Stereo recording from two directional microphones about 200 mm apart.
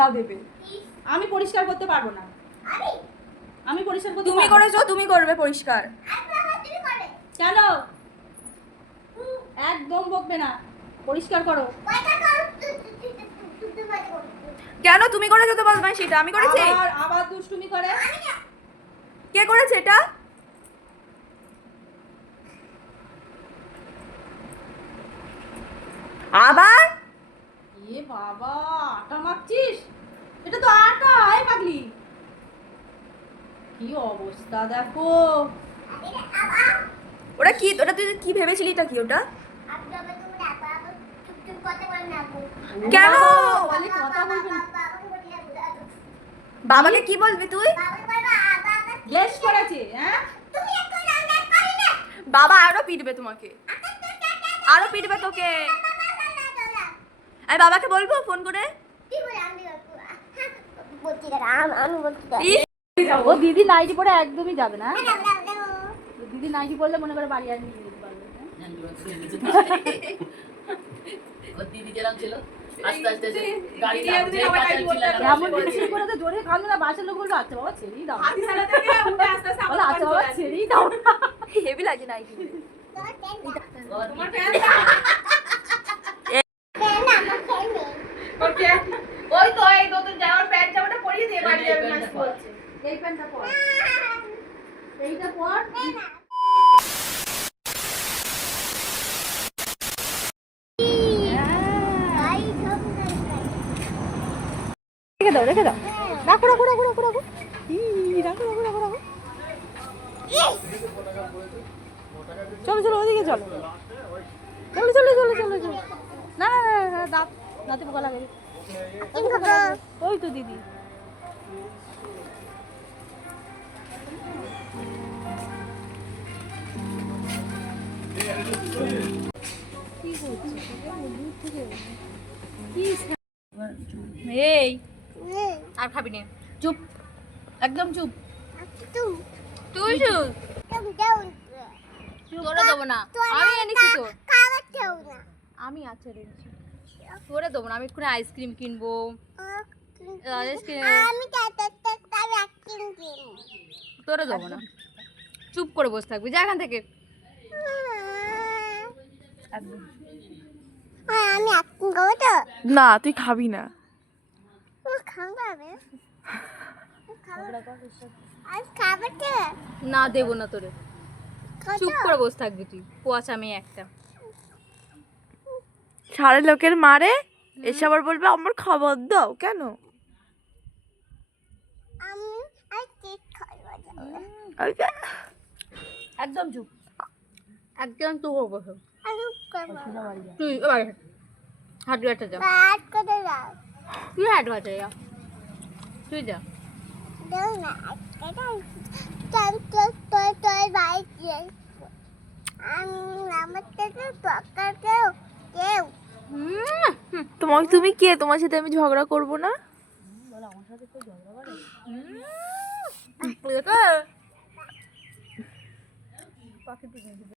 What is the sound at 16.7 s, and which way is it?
A woman's voice, 20° left (ahead or behind).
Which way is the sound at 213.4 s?
15° right (ahead or behind).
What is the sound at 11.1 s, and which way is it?
A woman's voice, 30° left (ahead or behind).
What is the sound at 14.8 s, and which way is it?
A woman's voice, 5° left (ahead or behind).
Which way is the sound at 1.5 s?
25° left (ahead or behind).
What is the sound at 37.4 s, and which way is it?
A woman's voice, centre (ahead or behind).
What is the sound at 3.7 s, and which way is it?
A woman's voice, 25° left (ahead or behind).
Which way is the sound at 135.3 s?
15° left (ahead or behind).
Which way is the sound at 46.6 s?
10° left (ahead or behind).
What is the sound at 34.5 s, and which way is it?
Female singing, 20° left (ahead or behind).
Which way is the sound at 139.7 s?
5° left (ahead or behind).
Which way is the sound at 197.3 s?
15° left (ahead or behind).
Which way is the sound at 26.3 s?
10° left (ahead or behind).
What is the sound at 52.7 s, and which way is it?
A woman's voice, centre (ahead or behind).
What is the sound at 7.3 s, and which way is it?
A woman's voice, 25° left (ahead or behind).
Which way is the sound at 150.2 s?
5° right (ahead or behind).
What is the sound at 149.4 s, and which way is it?
Child singing, 10° left (ahead or behind).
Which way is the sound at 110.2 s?
10° left (ahead or behind).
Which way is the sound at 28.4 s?
20° left (ahead or behind).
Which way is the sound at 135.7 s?
Centre (ahead or behind).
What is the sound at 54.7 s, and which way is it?
A woman's voice, 5° right (ahead or behind).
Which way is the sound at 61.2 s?
5° left (ahead or behind).